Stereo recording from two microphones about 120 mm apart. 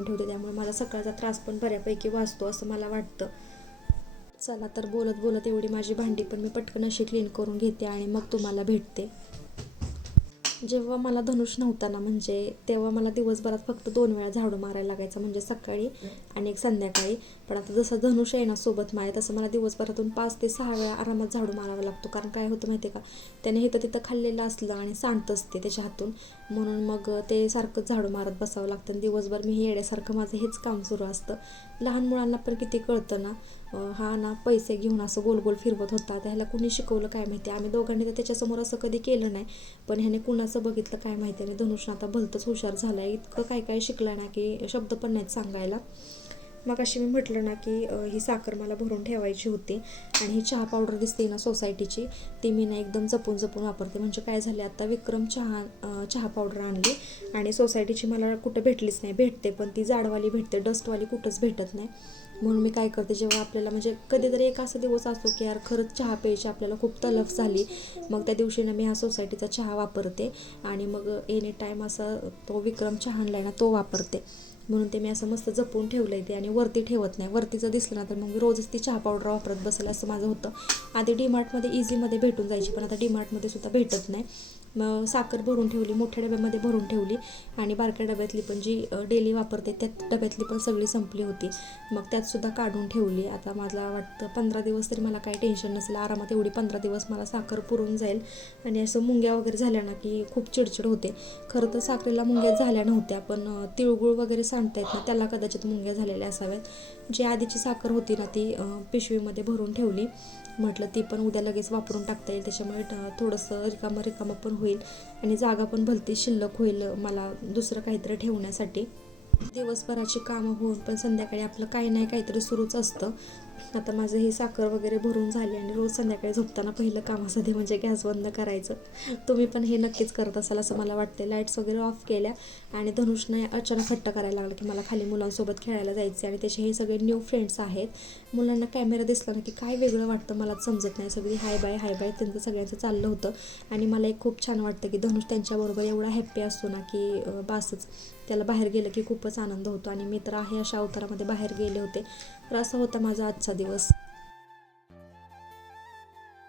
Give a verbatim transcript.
ठेवते, त्यामुळे मला सकाळचा त्रास पण बऱ्यापैकी वाचतो असं मला वाटतं. चला तर बोलत बोलत एवढी माझी भांडी पण मी पटकन अशी क्लीन करून घेते आणि मग तुम्हाला भेटते. जेव्हा मला धनुष नव्हता ना, म्हणजे तेव्हा मला दिवसभरात फक्त दोन वेळा झाडू मारायला लागायचा, म्हणजे सकाळी आणि एक संध्याकाळी. पण आता जसं धनुष आहे ना सोबत माझ्या, तसं मला दिवसभरातून पाच ते सहा वेळा आरामात झाडू मारावा लागतो. कारण काय होतं माहिती आहे का, त्याने इथं तिथं खाल्लेलं असलं आणि सांडत असते त्याच्या हातून, म्हणून मग ते सारखं झाडू मारत बसावं लागतं. आणि दिवसभर मी हे येण्यासारखं माझं हेच काम सुरू असतं. लहान मुलांना पण किती कळतं ना, हा ना पैसे घेऊन असं गोल गोल फिरवत होता, त्याला कुणी शिकवलं काय माहिती. आम्ही दोघांनी तर त्याच्यासमोर असं कधी केलं नाही, पण ह्याने कुणाचं बघितलं काय माहिती. आणि धनुषनं आता भलतंच हुशार झाला आहे, इतकं काय काय शिकला ना की शब्द पण नाहीत सांगायला. मग अशी मी म्हटलं ना की ही साखर मला भरून ठेवायची होती. आणि ही चहा पावडर दिसते ना सोसायटीची, ती मी ना एकदम जपून जपून वापरते. म्हणजे काय झाले, आता विक्रम चहा चहा पावडर आणली आणि सोसायटीची मला कुठं भेटलीच नाही. भेटते पण ती जाडवाली भेटते, डस्टवाली कुठंच भेटत नाही. म्हणून मी काय करते, जेव्हा आपल्याला म्हणजे कधीतरी एक असा दिवस असतो की यार खरंच चहा प्यायची आपल्याला खूप तलफ झाली, मग त्या दिवशी ना मी हा सोसायटीचा चहा वापरते. आणि मग एनी टाईम असा तो विक्रम चहा आणला आहे ना तो वापरते. म्हणून ते मी असं मस्त जपून ठेवलं आहे ते, आणि वरती ठेवत नाही. वरती जर दिसलं ना तर मग मी रोजच ती चहा पावडर वापरत बसेल असं माझं होतं. आधी डीमार्टमध्ये इझीमध्ये भेटून जायची, पण आता डीमार्टमध्ये सुद्धा भेटत नाही. मग साखर भरून ठेवली, मोठ्या डब्यामध्ये भरून ठेवली, आणि बारक्या डब्यातली पण जी डेली वापरते त्या डब्यातली पण सगळी संपली होती. मग त्यातसुद्धा काढून ठेवली. आता मला वाटतं पंधरा दिवस तरी मला काही टेन्शन नसेल, आरामात एवढी पंधरा दिवस मला साखर पुरून जाईल. आणि असं मुंग्या वगैरे झाल्या ना की खूप चिडचिड होते. खरं तर साखरेला मुंग्या झाल्या नव्हत्या, पण तिळगुळ वगैरे सांडता येत ना त्याला कदाचित मुंग्या झालेल्या असाव्यात. जी आधीची साखर होती ना ती पिशवीमध्ये भरून ठेवली, म्हटलं ती पण उद्या लगेच वापरून टाकता येईल, त्याच्यामुळे थोडंसं रिकामं रिकामं पण होईल आणि जागा पण भलती शिल्लक होईल मला दुसरं काहीतरी ठेवण्यासाठी. दिवसभराची कामं होऊन पण संध्याकाळी आपलं काही नाही काहीतरी सुरूच असतं. आता माझं हे साखर वगैरे भरून झाली आणि रोज संध्याकाळी झोपताना पहिलं काम असं ते म्हणजे गॅस बंद करायचं. तुम्ही पण हे नक्कीच करत असाल असं मला वाटते. लाईट्स वगैरे ऑफ केल्या आणि धनुषने अचानक हट्ट करायला लागला की मला खाली मुलांसोबत खेळायला जायचे. आणि त्याचे हे सगळे न्यू फ्रेंड्स आहेत. मुलांना कॅमेरा दिसला ना की काय वेगळं वाटतं मलाच समजत नाही. सगळी हाय बाय हाय बाय त्यांचं सगळ्यांचं चाललं होतं आणि मला एक खूप छान वाटतं की धनुष त्यांच्याबरोबर एवढा हॅप्पी असतो ना की बासच. त्याला बाहेर गेलं की खूपच आनंद होतो. आणि मी तर आहे अशा अवतारामध्ये बाहेर गेले होते. तर असा होता माझा आजचा दिवस.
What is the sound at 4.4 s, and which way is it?
A woman's voice, 50° left (ahead or behind).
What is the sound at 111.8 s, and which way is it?
A woman's voice, 55° left (ahead or behind).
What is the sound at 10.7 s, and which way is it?
A woman's voice, 45° left (ahead or behind).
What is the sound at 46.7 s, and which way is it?
A woman's voice, 75° left (ahead or behind).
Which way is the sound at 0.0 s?
50° left (ahead or behind).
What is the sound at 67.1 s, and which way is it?
Speech, 50° left (ahead or behind).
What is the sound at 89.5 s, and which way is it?
A woman's voice, 60° left (ahead or behind).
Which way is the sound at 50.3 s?
55° left (ahead or behind).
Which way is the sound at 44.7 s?
60° left (ahead or behind).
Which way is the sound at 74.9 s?
65° left (ahead or behind).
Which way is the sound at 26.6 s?
45° left (ahead or behind).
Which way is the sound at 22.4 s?
60° left (ahead or behind).